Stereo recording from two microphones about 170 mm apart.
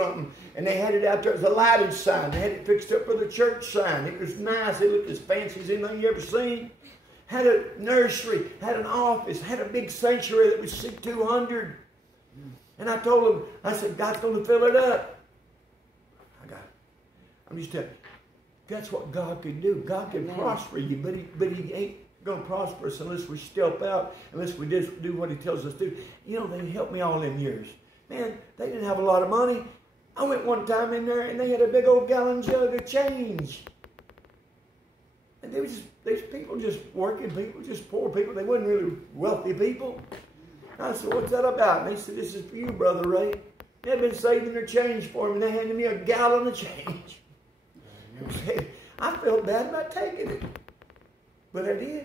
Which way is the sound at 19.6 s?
20° right (ahead or behind).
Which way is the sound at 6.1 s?
15° right (ahead or behind).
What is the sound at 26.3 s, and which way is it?
Speech, 15° right (ahead or behind).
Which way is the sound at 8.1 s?
20° right (ahead or behind).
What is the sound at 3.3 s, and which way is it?
A man's voice, 15° right (ahead or behind).